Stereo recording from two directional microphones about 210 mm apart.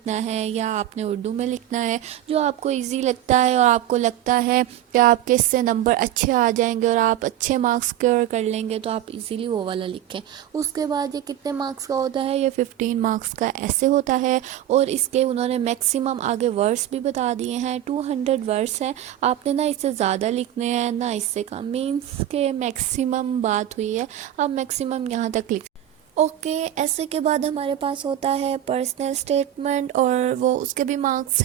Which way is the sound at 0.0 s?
35° right (ahead or behind).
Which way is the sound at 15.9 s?
30° right (ahead or behind).